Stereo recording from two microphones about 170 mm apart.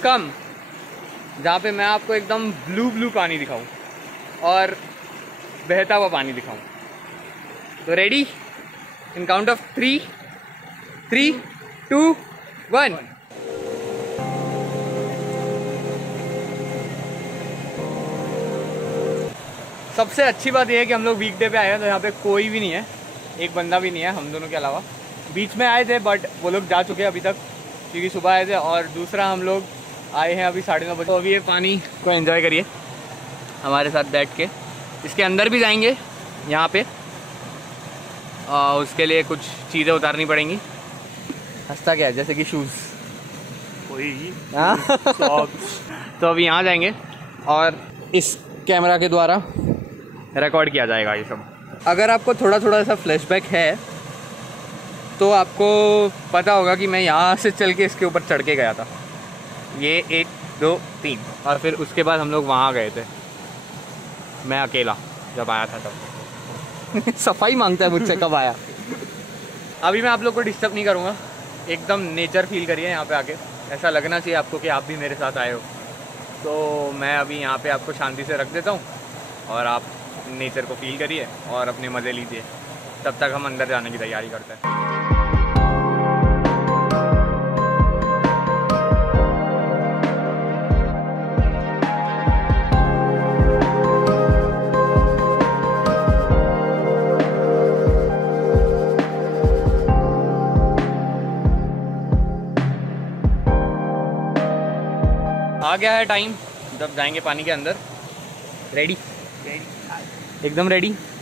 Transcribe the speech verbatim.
कम जहाँ पे मैं आपको एकदम ब्लू ब्लू पानी दिखाऊं और बहता हुआ पानी दिखाऊं। तो ready, in count of three three to one. सबसे अच्छी बात यह है कि हम लोग वीकडे पे आए हैं तो यहाँ पे कोई भी नहीं है, एक बंदा भी नहीं है हम दोनों के अलावा। बीच में आए थे बट वो लोग जा चुके हैं अभी तक क्योंकि सुबह आए थे। और दूसरा हम लोग आए हैं अभी साढ़े नौ बजे। तो अभी ये पानी को एंजॉय करिए हमारे साथ बैठ के। इसके अंदर भी जाएंगे, यहाँ पे आ, उसके लिए कुछ चीज़ें उतारनी पड़ेंगी। हंसता क्या है, जैसे कि शूज़ वही। तो अभी यहाँ जाएंगे और इस कैमरा के द्वारा रिकॉर्ड किया जाएगा ये सब। अगर आपको थोड़ा थोड़ा सा फ्लैशबैक है तो आपको पता होगा कि मैं यहाँ से चल के इसके ऊपर चढ़ के गया था। ये एक दो तीन और फिर उसके बाद हम लोग वहाँ गए थे, मैं अकेला जब आया था तब। सफाई मांगता है मुझसे कब आया। अभी मैं आप लोग को डिस्टर्ब नहीं करूँगा, एकदम नेचर फील करिए यहाँ पे आके। ऐसा लगना चाहिए आपको कि आप भी मेरे साथ आए हो। तो मैं अभी यहाँ पे आपको शांति से रख देता हूँ और आप नेचर को फील करिए और अपने मज़े लीजिए। तब तक हम अंदर जाने की तैयारी करते हैं। आ गया है टाइम जब जाएंगे पानी के अंदर। रेडी? रेडी, एकदम रेडी।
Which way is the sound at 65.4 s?
5° left (ahead or behind).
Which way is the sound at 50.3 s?
10° right (ahead or behind).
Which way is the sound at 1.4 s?
5° right (ahead or behind).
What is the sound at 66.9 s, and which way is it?
Speech, 15° right (ahead or behind).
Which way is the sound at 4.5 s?
5° right (ahead or behind).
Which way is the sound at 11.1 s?
Centre (ahead or behind).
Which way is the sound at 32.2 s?
10° left (ahead or behind).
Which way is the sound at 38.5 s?
Centre (ahead or behind).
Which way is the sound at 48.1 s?
35° right (ahead or behind).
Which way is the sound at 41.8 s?
20° right (ahead or behind).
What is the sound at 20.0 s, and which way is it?
Speech, centre (ahead or behind).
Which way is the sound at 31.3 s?
70° left (ahead or behind).